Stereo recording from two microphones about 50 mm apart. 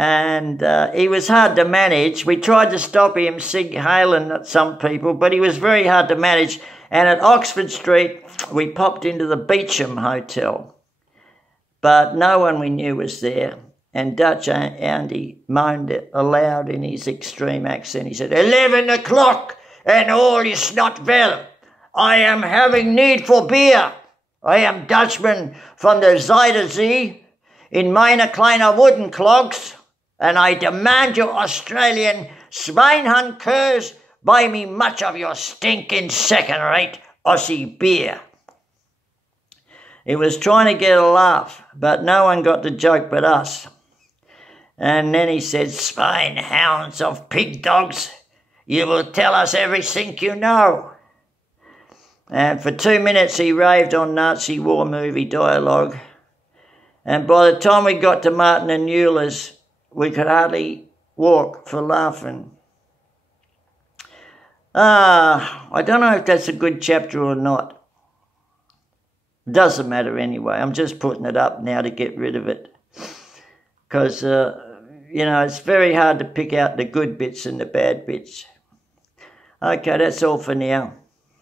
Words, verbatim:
and uh, he was hard to manage. We tried to stop him signaling at some people, but he was very hard to manage. And at Oxford Street, we popped into the Beecham Hotel, but no one we knew was there. And Dutch Andy moaned aloud in his extreme accent. He said, eleven o'clock and all is not well. I am having need for beer. I am Dutchman from the Zuiderzee in meine kleine wooden clogs, and I demand you Australian swinehund curs buy me much of your stinking second-rate Aussie beer. He was trying to get a laugh, but no one got the joke but us. And then he said, swine hounds of pig dogs, you will tell us everything you know. And for two minutes he raved on Nazi war movie dialogue. And by the time we got to Martin and Euler's, we could hardly walk for laughing. Ah, I don't know if that's a good chapter or not. It doesn't matter anyway. I'm just putting it up now to get rid of it. Because, uh, you know, it's very hard to pick out the good bits and the bad bits. Okay, that's all for now.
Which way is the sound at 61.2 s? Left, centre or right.
Centre.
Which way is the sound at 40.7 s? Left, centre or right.
Centre.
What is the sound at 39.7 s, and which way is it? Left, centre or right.
Speech, left.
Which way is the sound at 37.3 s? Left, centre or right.
Centre.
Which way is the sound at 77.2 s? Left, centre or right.
Centre.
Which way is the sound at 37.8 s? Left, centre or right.
Centre.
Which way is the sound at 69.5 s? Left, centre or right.
Centre.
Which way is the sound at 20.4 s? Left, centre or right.
Centre.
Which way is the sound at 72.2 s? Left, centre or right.
Centre.